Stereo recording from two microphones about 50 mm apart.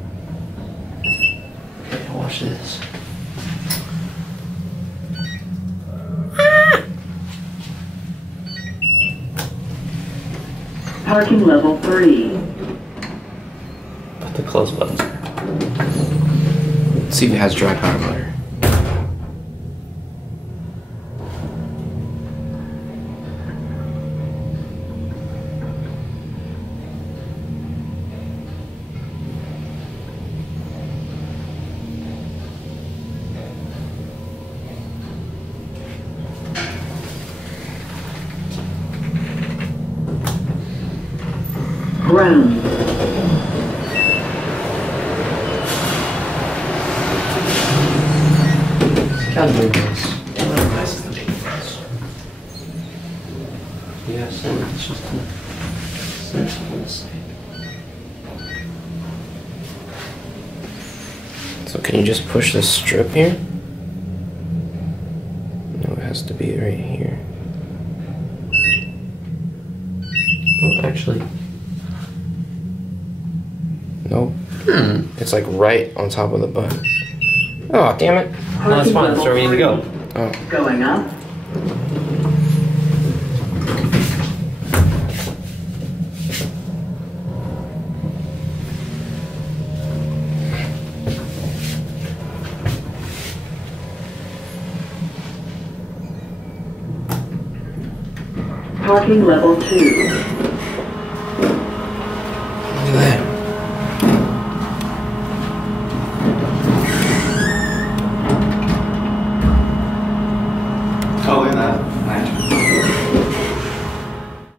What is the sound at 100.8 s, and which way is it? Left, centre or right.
Vehicle, centre.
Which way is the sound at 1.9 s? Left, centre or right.
Centre.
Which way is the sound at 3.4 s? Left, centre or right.
Centre.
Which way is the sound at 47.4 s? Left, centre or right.
Centre.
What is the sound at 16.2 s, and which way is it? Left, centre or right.
Vehicle, centre.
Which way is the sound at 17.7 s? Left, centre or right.
Centre.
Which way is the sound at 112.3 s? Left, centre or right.
Left.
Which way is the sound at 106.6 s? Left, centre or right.
Left.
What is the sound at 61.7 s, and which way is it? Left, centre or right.
Speech, centre.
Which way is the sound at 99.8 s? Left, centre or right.
Left.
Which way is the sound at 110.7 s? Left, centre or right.
Centre.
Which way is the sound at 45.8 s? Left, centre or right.
Left.